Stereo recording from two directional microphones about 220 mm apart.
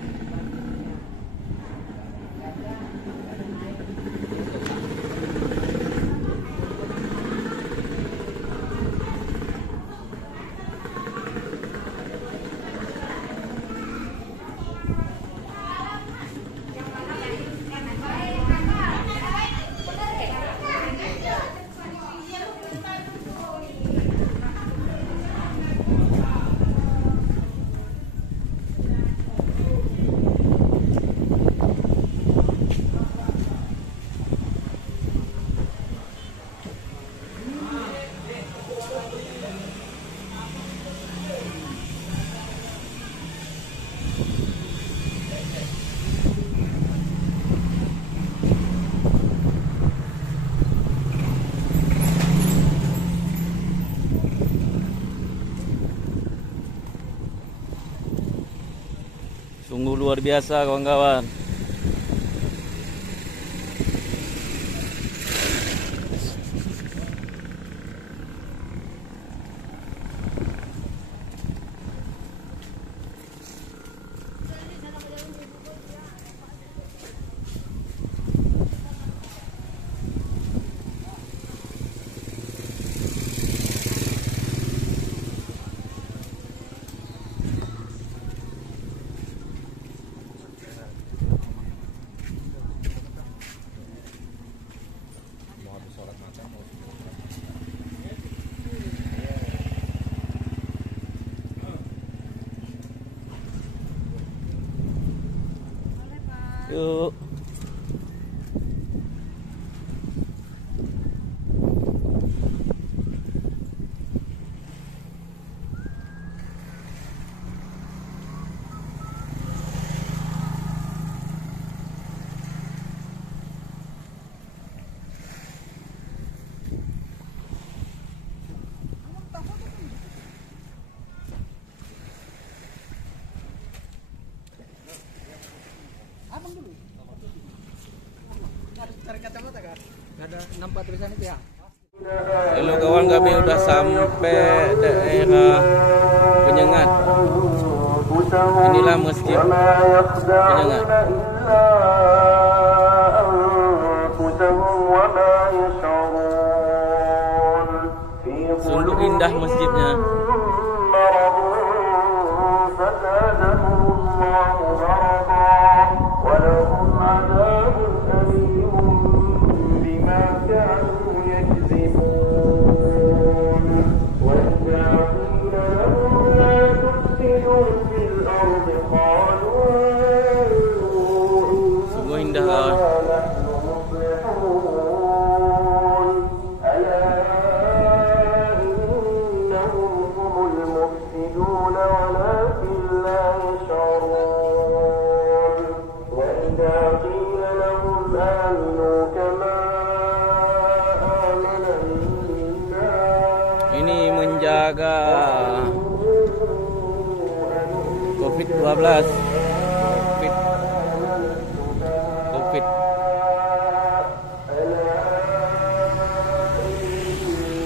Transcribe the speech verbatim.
Sungguh luar biasa kawan-kawan. Yuk. Abang dulu. Harus cari kacamata kan? Gak ada nampak tulisan itu ya. Halo kawan, kami udah sampai daerah Penyengat. Inilah masjid Penyengat. Sungguh indah masjidnya. Sungguh indah kawan. Ini menjaga COVID dua belas. COVID. COVID.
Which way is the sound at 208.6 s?
10° right (ahead or behind).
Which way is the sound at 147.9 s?
15° left (ahead or behind).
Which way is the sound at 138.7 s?
45° right (ahead or behind).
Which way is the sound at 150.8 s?
15° right (ahead or behind).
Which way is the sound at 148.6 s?
Centre (ahead or behind).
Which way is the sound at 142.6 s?
Centre (ahead or behind).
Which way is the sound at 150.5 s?
Centre (ahead or behind).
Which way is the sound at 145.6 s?
45° left (ahead or behind).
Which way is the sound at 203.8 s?
5° right (ahead or behind).